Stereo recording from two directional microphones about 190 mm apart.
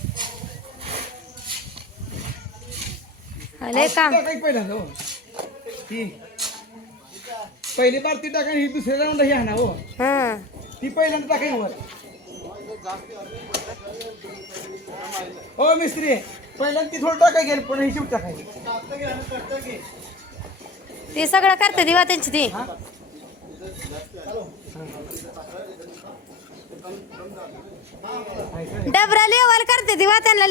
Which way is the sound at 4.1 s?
50° left (ahead or behind).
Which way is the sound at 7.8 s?
55° left (ahead or behind).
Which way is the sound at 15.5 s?
50° left (ahead or behind).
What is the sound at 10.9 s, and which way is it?
A man's voice, 50° left (ahead or behind).